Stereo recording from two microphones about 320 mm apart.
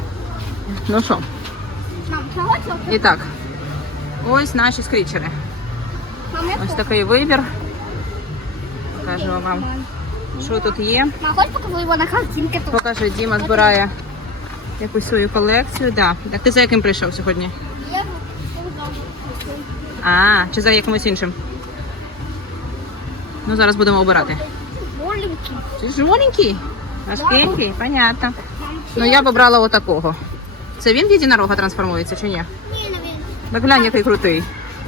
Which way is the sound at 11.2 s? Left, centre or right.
Centre.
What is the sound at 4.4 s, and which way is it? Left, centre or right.
Speech, centre.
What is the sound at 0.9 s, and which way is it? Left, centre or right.
Speech, centre.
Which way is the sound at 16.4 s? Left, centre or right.
Centre.